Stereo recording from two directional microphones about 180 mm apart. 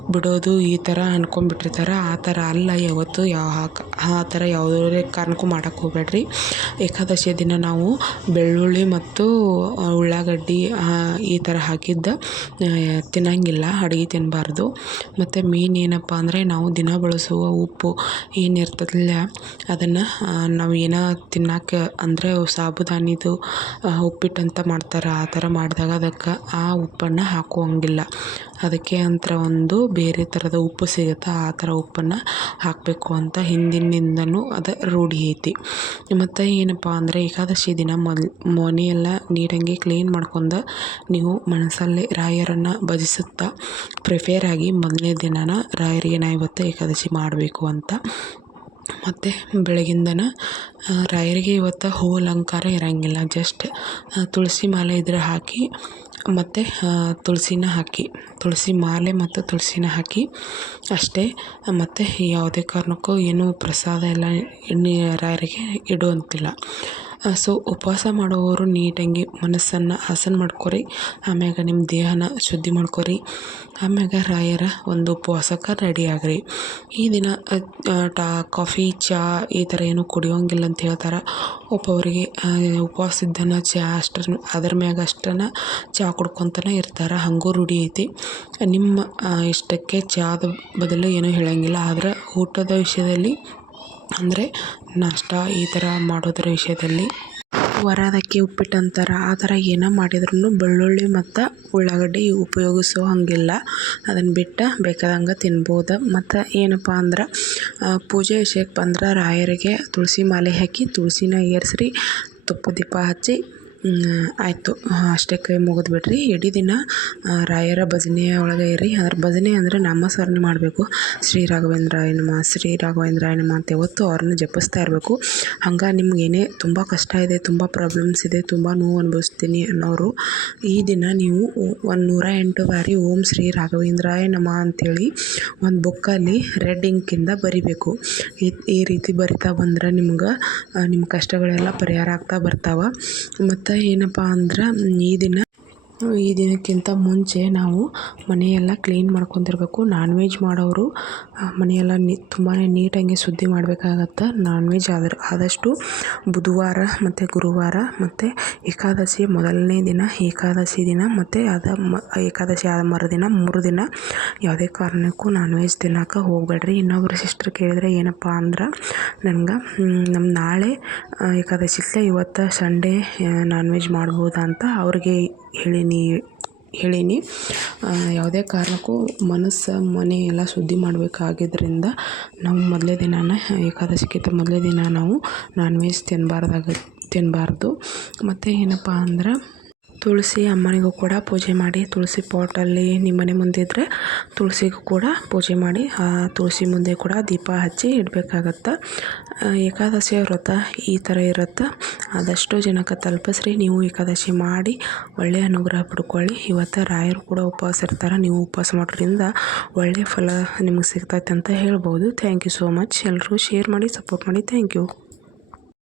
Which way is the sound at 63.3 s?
35° right (ahead or behind).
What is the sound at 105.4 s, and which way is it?
Speech, 40° right (ahead or behind).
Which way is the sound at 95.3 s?
25° right (ahead or behind).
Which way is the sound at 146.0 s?
25° right (ahead or behind).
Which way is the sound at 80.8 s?
25° right (ahead or behind).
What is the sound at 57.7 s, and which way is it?
Speech, 30° right (ahead or behind).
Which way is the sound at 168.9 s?
30° right (ahead or behind).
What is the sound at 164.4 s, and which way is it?
Speech, 55° right (ahead or behind).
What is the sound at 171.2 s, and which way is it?
Speech, 50° right (ahead or behind).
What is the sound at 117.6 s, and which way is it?
Speech, 45° right (ahead or behind).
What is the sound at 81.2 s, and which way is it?
Speech, 40° right (ahead or behind).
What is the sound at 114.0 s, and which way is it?
Speech, 30° right (ahead or behind).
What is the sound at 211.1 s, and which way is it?
Speech, 50° right (ahead or behind).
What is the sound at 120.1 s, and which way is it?
Speech, 40° right (ahead or behind).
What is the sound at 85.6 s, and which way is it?
Speech, 45° right (ahead or behind).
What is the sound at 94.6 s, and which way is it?
Speech, 40° right (ahead or behind).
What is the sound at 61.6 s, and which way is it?
Speech, 25° right (ahead or behind).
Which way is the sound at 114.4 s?
40° right (ahead or behind).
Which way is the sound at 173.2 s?
30° right (ahead or behind).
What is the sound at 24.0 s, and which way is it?
Speech, 40° right (ahead or behind).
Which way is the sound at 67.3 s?
45° right (ahead or behind).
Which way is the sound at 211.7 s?
35° right (ahead or behind).